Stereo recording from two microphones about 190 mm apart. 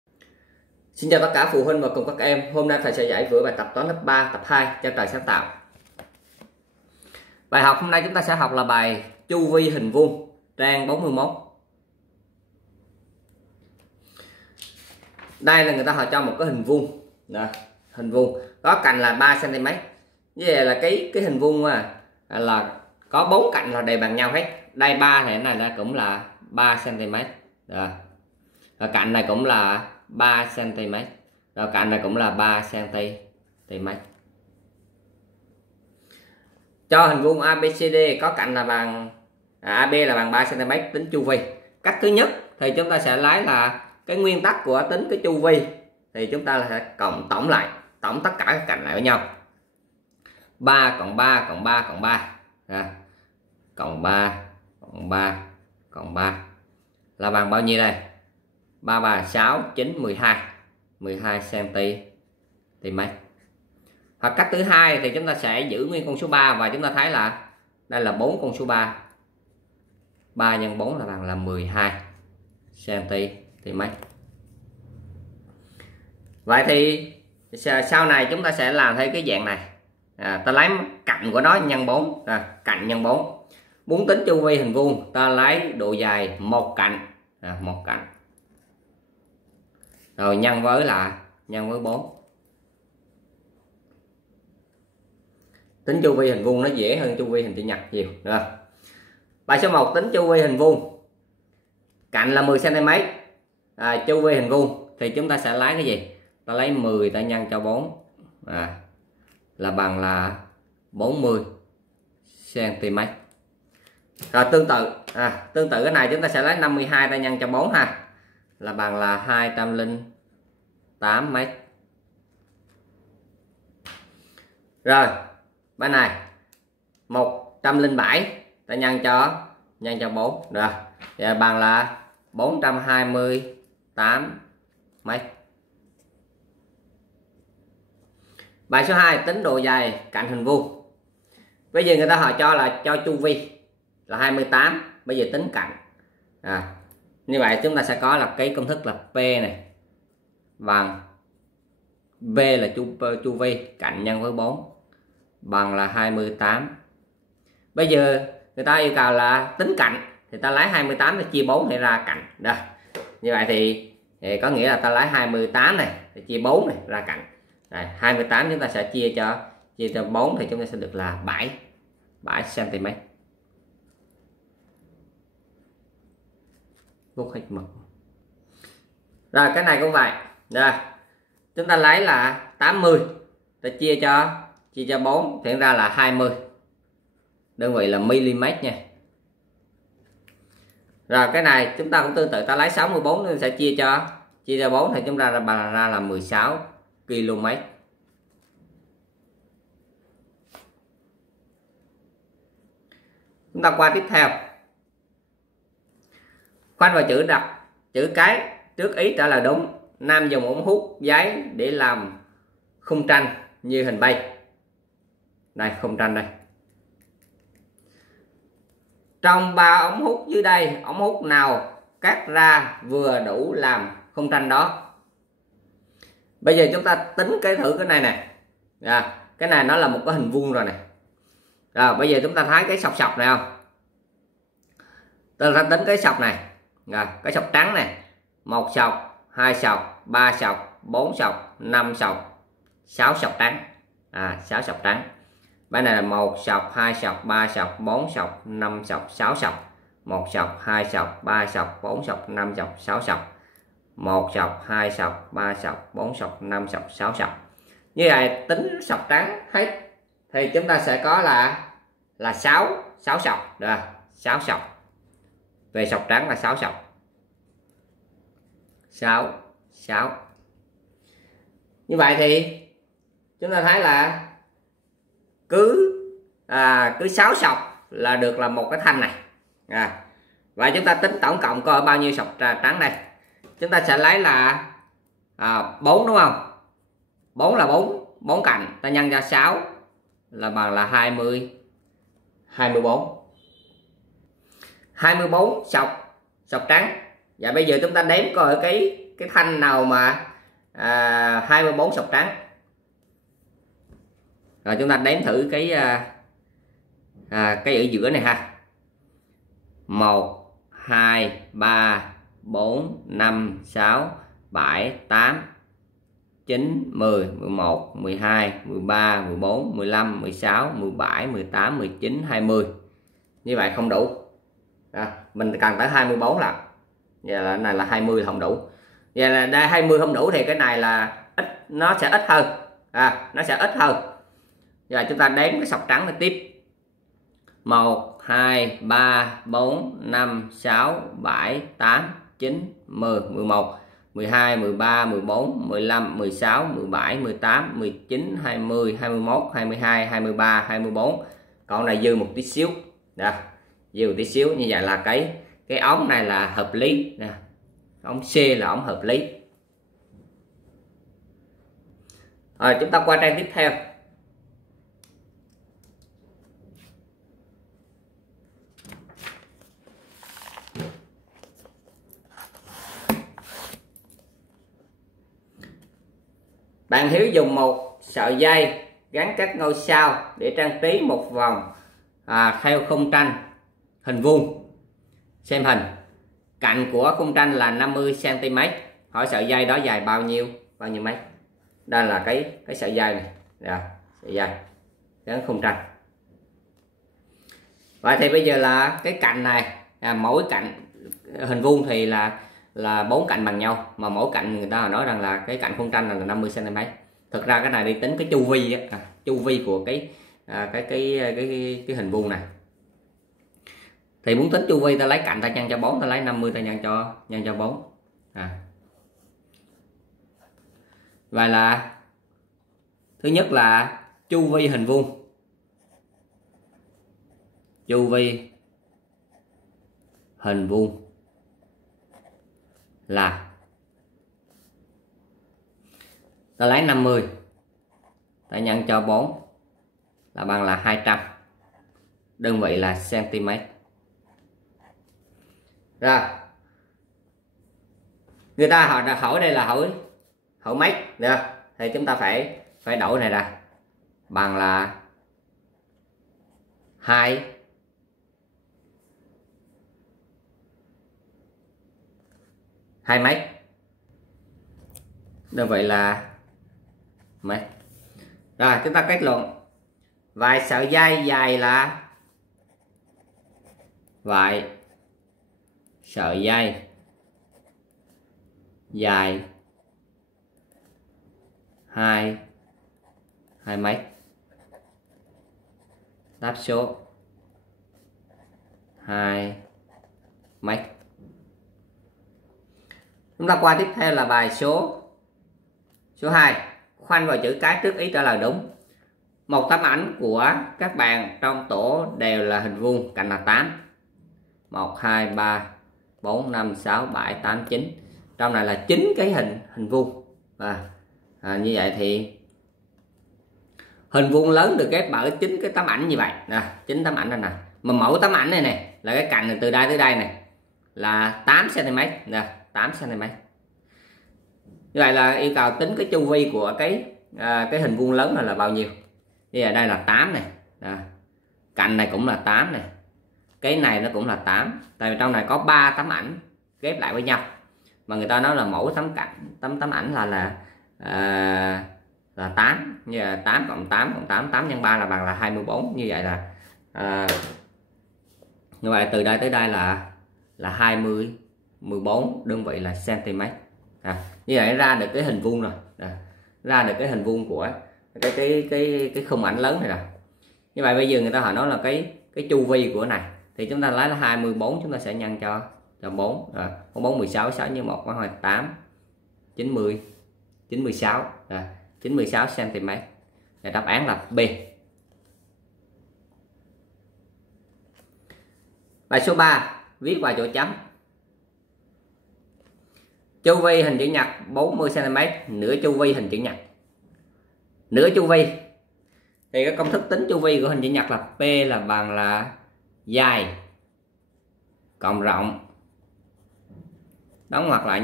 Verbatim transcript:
Xin chào tất cả phụ huynh và cùng các em. Hôm nay thầy sẽ giải vừa bài tập toán lớp ba tập hai cho trời sáng tạo. Bài học hôm nay chúng ta sẽ học là bài chu vi hình vuông trang bốn mươi mốt. Đây là người ta hỏi cho một cái hình vuông. Đó, hình vuông có cạnh là ba xăng ti mét. Như vậy là cái cái hình vuông à, là có bốn cạnh là đều bằng nhau hết. Đây ba thì này là cũng là ba xăng ti mét. Đó. Và cạnh này cũng là ba xăng ti mét. Rồi cạnh này cũng là ba xăng ti mét. Cho hình vuông a bê xê đê có cạnh là bằng à, a bê là bằng ba xăng ti mét, tính chu vi. Cách thứ nhất thì chúng ta sẽ lấy là cái nguyên tắc của tính cái chu vi, thì chúng ta sẽ cộng tổng lại, tổng tất cả các cạnh lại với nhau. ba cộng ba cộng ba cộng ba. À, cộng ba cộng ba cộng ba là bằng bao nhiêu đây? ba ba sáu chín mười hai, mười hai xăng ti mét. Hoặc cách thứ hai thì chúng ta sẽ giữ nguyên con số ba và chúng ta thấy là đây là bốn con số ba. ba nhân bốn là bằng là mười hai xăng ti mét. Vậy thì sau này chúng ta sẽ làm theo cái dạng này. À, ta lấy cạnh của nó nhân bốn, à, cạnh nhân bốn. Muốn tính chu vi hình vuông, ta lấy độ dài một cạnh, à, một cạnh. Rồi nhân với là nhân với bốn. Tính chu vi hình vuông nó dễ hơn chu vi hình chữ nhật nhiều. Được không? Bài số một tính chu vi hình vuông. Cạnh là mười xăng ti mét. À, chu vi hình vuông thì chúng ta sẽ lấy cái gì? Ta lấy mười ta nhân cho bốn. À, là bằng là bốn mươi xăng ti mét. Rồi tương tự, à, tương tự cái này chúng ta sẽ lấy năm mươi hai ta nhân cho bốn ha. Là bằng là hai trăm lẻ tám mét. Rồi, bài này một trăm lẻ bảy ta nhân cho nhân cho bốn. Rồi, vậy bằng là bốn trăm hai mươi tám mét. Bài số hai tính độ dài cạnh hình vuông. Bây giờ người ta hỏi cho là cho chu vi là hai mươi tám, bây giờ tính cạnh. À, như vậy chúng ta sẽ có là cái công thức là P này bằng B là chu chu vi cạnh nhân với bốn bằng là hai mươi tám. Bây giờ người ta yêu cầu là tính cạnh thì ta lấy hai mươi tám để chia bốn để ra cạnh. Đây. Như vậy thì, thì có nghĩa là ta lấy hai mươi tám này để chia bốn này ra cạnh. Đây, hai mươi tám chúng ta sẽ chia cho chia cho bốn thì chúng ta sẽ được là bảy bảy xăng-ti-mét. Rút hết mực. Rồi cái này cũng vậy. Đây. Chúng ta lấy là tám mươi để chia cho chia cho bốn thì ra là hai mươi. Đơn vị là mm nha. Rồi cái này chúng ta cũng tương tự, ta lấy sáu mươi bốn sẽ chia cho chia cho bốn thì chúng ta ra ra, ra là mười sáu ki lô mét. Chúng ta qua tiếp theo. Khoanh vào chữ đọc chữ cái trước ý trả lời đúng. Nam dùng ống hút giấy để làm khung tranh như hình bay. Đây khung tranh đây. Trong ba ống hút dưới đây, ống hút nào cắt ra vừa đủ làm khung tranh đó? Bây giờ chúng ta tính cái thử cái này nè. À, cái này nó là một cái hình vuông rồi nè. Rồi bây giờ chúng ta thấy cái sọc sọc này không? Tôi ta tính cái sọc này. Rồi, cái sọc trắng này. Một sọc, hai sọc, ba sọc, bốn sọc, năm sọc, sáu sọc trắng. À, sáu sọc trắng. Bên này là một sọc, hai sọc, ba sọc, bốn sọc, năm sọc, sáu sọc. một sọc, hai sọc, ba sọc, bốn sọc, năm sọc, sáu sọc. một sọc, hai sọc, ba sọc, bốn sọc, năm sọc, sáu sọc. Như vậy tính sọc trắng hết thì chúng ta sẽ có là là sáu sáu sọc, được sáu sọc. Về sọc trắng là sáu sọc. sáu sáu. Như vậy thì chúng ta thấy là cứ à, cứ sáu sọc là được là một cái thanh này. À, và chúng ta tính tổng cộng coi bao nhiêu sọc trắng đây. Chúng ta sẽ lấy là à, bốn đúng không? bốn là bốn, bốn cạnh ta nhân ra sáu là bằng là hai mươi hai mươi bốn. hai mươi bốn sọc sọc trắng. Và bây giờ chúng ta đếm coi cái cái thanh nào mà à, hai mươi bốn sọc trắng. Rồi chúng ta đếm thử cái à, cái ở giữa này ha. Một, hai, ba, bốn, năm, sáu, bảy, tám, chín, mười, mười một, mười hai, mười ba, mười bốn, mười lăm, mười sáu, mười bảy, mười tám, mười chín, hai mươi. Như vậy không đủ. Đó, mình cần tới hai mươi bốn lần. Vậy là này là hai mươi không đủ. Vậy là đây hai mươi không đủ thì cái này là ít, nó sẽ ít hơn. À, nó sẽ ít hơn. Giờ chúng ta đếm cái sọc trắng này tiếp. một, hai, ba, bốn, năm, sáu, bảy, tám, chín, mười, mười một, mười hai, mười ba, mười bốn, mười lăm, mười sáu, mười bảy, mười tám, mười chín, hai mươi, hai mươi mốt, hai mươi hai, hai mươi ba, hai mươi bốn. Còn này dư một tí xíu. Đó, dư một tí xíu. Như vậy là cái cái ống này là hợp lý nè. Ống C là ống hợp lý. Rồi chúng ta qua trang tiếp theo. Bạn Hiếu dùng một sợi dây gắn các ngôi sao để trang trí một vòng à, theo khung tranh hình vuông. Xem hình. Cạnh của khung tranh là năm mươi xăng ti mét. Hỏi sợi dây đó dài bao nhiêu? Bao nhiêu mét? Đây là cái cái sợi dây này. Rồi, sợi dây gắn khung tranh. Vậy thì bây giờ là cái cạnh này, à, mỗi cạnh hình vuông thì là là bốn cạnh bằng nhau, mà mỗi cạnh người ta nói rằng là cái cạnh khung tranh là năm mươi xăng ti mét. Thực ra cái này đi tính cái chu vi á, à, chu vi của cái, à, cái, cái cái cái cái hình vuông này. Thì muốn tính chu vi ta lấy cạnh ta nhân cho bốn, ta lấy năm mươi ta nhân cho nhân cho bốn. À. Vậy là thứ nhất là chu vi hình vuông. Chu vi hình vuông là ta lấy năm mươi ta nhân cho bốn là bằng là hai trăm, đơn vị là cm. Rồi người ta hỏi hỏi đây là hỏi hỏi mét được, thì chúng ta phải phải đổi này ra bằng là hai hai mét, đơn vị là mét. Rồi chúng ta kết luận vài sợi dây dài là vài sợi dây dài hai hai mét. Đáp số hai mét. Chúng ta qua tiếp theo là bài số số hai. Khoanh vào chữ cái trước ý trả lời đúng. Một tấm ảnh của các bạn trong tổ đều là hình vuông, cạnh là tám. một, hai, ba, bốn, năm, sáu, bảy, tám, chín. Trong này là chín cái hình hình vuông. À, à, như vậy thì hình vuông lớn được ghép bởi chín cái tấm ảnh như vậy. À, chín tấm ảnh này nè. Mà mỗi tấm ảnh này nè là cái cạnh này từ đây tới đây này là tám xăng ti mét. Nè, tám xăng ti mét. Như vậy là yêu cầu tính cái chu vi của cái à, cái hình vuông lớn này là bao nhiêu. Như vậy đây là tám này. À, cạnh này cũng là tám này. Cái này nó cũng là tám. Tại vì trong này có ba tấm ảnh ghép lại với nhau. Mà người ta nói là mỗi tấm cạnh tấm tấm ảnh là là à, là tám. Như là tám cộng tám cộng tám, tám nhân ba là bằng là hai mươi bốn. Như vậy là à, như vậy từ đây tới đây là là hai mươi mười bốn, đơn vị là cm. À, như vậy ra được cái hình vuông rồi. À, ra được cái hình vuông của cái cái cái cái khung ảnh lớn này rồi. Như vậy bây giờ người ta họ nói là cái cái chu vi của này thì chúng ta lấy là hai mươi bốn, chúng ta sẽ nhân cho cho bốn. Rồi, bốn, mười sáu, sáu nhân một, khoảng tám, chín mươi, chín mươi sáu. Rồi, chín mươi sáu cm. Và đáp án là B. Bài số ba, viết vào chỗ chấm. Chu vi hình chữ nhật bốn mươi xăng ti mét, nửa chu vi hình chữ nhật. Nửa chu vi thì cái công thức tính chu vi của hình chữ nhật là P là bằng là dài cộng rộng đóng ngoặc lại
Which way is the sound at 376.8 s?
15° left (ahead or behind).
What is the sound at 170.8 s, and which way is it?
Speech, 15° left (ahead or behind).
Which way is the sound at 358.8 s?
10° left (ahead or behind).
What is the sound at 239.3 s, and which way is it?
Speech, 10° left (ahead or behind).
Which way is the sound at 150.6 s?
30° left (ahead or behind).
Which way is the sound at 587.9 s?
10° left (ahead or behind).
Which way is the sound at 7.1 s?
15° left (ahead or behind).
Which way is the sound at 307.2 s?
25° left (ahead or behind).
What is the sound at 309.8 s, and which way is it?
A man's voice, 40° left (ahead or behind).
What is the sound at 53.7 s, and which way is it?
Speech, 30° left (ahead or behind).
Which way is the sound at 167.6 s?
10° left (ahead or behind).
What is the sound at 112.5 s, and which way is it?
Speech, 25° left (ahead or behind).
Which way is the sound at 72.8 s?
25° left (ahead or behind).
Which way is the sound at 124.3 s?
10° left (ahead or behind).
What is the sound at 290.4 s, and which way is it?
Speech, 25° left (ahead or behind).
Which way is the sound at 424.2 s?
40° left (ahead or behind).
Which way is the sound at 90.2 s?
25° left (ahead or behind).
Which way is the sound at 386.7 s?
30° left (ahead or behind).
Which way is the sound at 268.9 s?
15° left (ahead or behind).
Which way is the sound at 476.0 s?
35° left (ahead or behind).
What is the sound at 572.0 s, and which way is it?
Speech, 25° left (ahead or behind).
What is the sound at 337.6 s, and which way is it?
Speech, 30° left (ahead or behind).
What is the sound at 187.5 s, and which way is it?
Speech, 20° left (ahead or behind).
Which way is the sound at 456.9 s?
25° left (ahead or behind).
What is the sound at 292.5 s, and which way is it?
Speech, 20° left (ahead or behind).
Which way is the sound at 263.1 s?
15° left (ahead or behind).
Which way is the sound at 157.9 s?
15° left (ahead or behind).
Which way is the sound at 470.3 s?
15° left (ahead or behind).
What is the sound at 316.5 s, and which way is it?
Speech, 30° left (ahead or behind).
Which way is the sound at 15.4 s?
15° left (ahead or behind).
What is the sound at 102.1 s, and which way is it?
Speech, 15° left (ahead or behind).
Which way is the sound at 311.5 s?
35° left (ahead or behind).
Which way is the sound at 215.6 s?
15° left (ahead or behind).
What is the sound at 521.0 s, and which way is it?
Speech, 25° left (ahead or behind).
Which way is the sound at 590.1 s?
20° left (ahead or behind).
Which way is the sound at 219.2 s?
15° left (ahead or behind).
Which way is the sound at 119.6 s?
20° left (ahead or behind).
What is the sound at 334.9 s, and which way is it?
Speech, 15° left (ahead or behind).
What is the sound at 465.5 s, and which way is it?
Speech, 20° left (ahead or behind).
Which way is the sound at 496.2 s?
20° left (ahead or behind).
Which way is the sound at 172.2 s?
25° left (ahead or behind).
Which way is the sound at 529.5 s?
25° left (ahead or behind).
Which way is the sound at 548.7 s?
35° left (ahead or behind).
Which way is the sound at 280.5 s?
10° left (ahead or behind).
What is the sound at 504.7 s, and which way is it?
Speech, 20° left (ahead or behind).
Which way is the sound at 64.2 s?
25° left (ahead or behind).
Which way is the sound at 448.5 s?
20° left (ahead or behind).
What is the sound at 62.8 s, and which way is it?
Speech, 25° left (ahead or behind).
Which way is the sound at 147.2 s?
5° left (ahead or behind).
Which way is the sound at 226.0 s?
15° left (ahead or behind).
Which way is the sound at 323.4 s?
15° left (ahead or behind).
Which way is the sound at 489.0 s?
25° left (ahead or behind).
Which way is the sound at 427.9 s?
40° left (ahead or behind).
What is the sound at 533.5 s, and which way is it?
Speech, 30° left (ahead or behind).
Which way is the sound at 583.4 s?
10° left (ahead or behind).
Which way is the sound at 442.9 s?
30° left (ahead or behind).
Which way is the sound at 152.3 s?
30° left (ahead or behind).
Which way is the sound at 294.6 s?
15° left (ahead or behind).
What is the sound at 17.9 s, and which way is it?
Speech, 20° left (ahead or behind).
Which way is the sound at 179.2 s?
15° left (ahead or behind).